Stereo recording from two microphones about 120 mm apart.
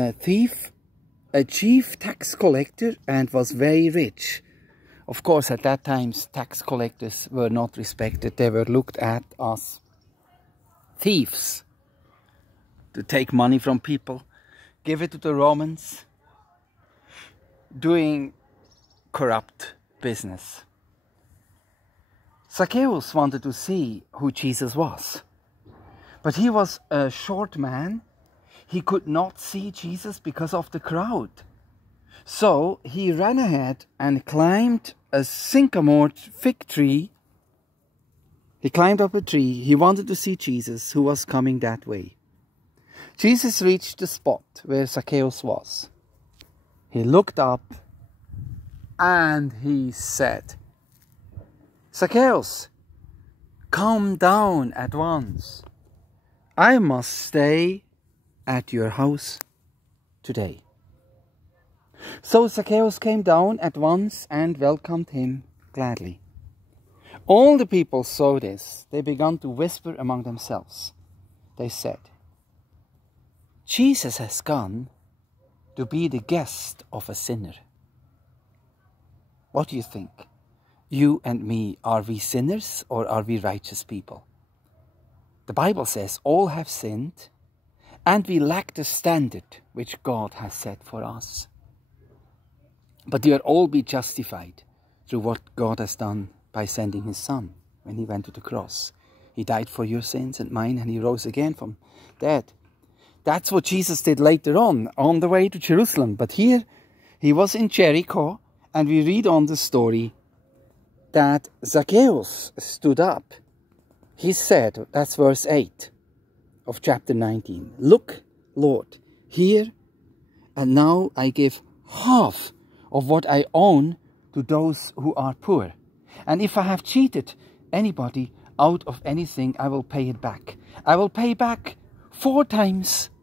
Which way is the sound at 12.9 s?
20° right (ahead or behind).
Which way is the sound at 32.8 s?
35° left (ahead or behind).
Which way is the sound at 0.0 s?
10° right (ahead or behind).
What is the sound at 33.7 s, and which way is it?
Speech, 30° left (ahead or behind).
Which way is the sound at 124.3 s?
25° right (ahead or behind).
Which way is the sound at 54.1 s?
20° right (ahead or behind).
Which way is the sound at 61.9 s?
20° right (ahead or behind).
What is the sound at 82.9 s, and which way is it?
Speech, centre (ahead or behind).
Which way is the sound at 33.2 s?
45° left (ahead or behind).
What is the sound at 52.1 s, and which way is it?
Speech, 30° right (ahead or behind).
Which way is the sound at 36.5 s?
15° left (ahead or behind).